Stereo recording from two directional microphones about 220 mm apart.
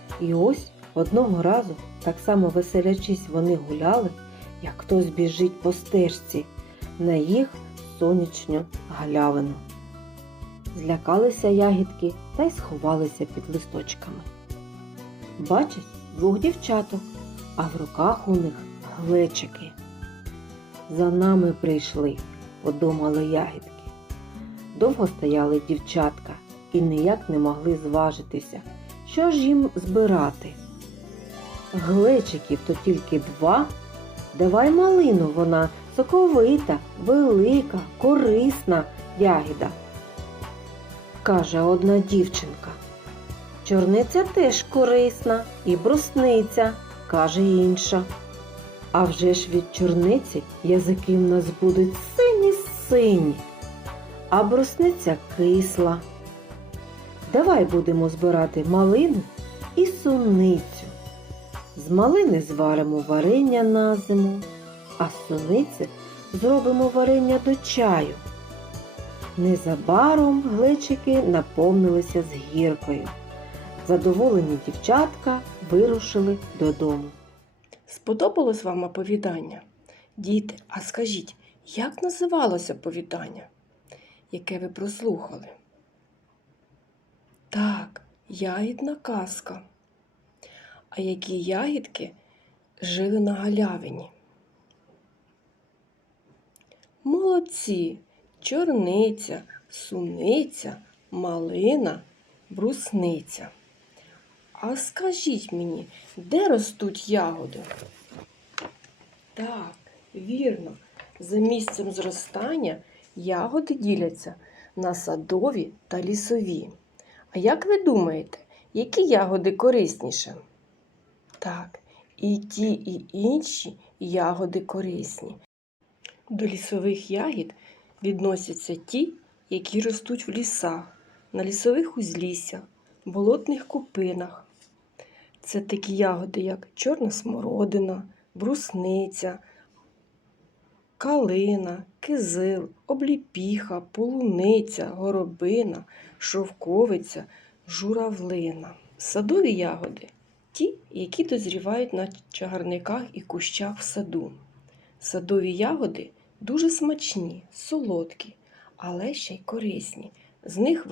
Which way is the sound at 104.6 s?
20° left (ahead or behind).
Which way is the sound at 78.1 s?
15° left (ahead or behind).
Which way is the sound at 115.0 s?
10° left (ahead or behind).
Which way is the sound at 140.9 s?
20° left (ahead or behind).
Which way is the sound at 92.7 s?
20° left (ahead or behind).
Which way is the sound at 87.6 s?
20° left (ahead or behind).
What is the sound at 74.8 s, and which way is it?
Speech, 25° right (ahead or behind).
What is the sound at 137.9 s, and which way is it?
Speech, 20° left (ahead or behind).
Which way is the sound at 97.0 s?
15° left (ahead or behind).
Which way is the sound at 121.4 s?
15° left (ahead or behind).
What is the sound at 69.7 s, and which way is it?
Speech, 25° right (ahead or behind).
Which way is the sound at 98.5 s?
20° left (ahead or behind).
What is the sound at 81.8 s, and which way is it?
Speech, 15° left (ahead or behind).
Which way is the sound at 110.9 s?
30° left (ahead or behind).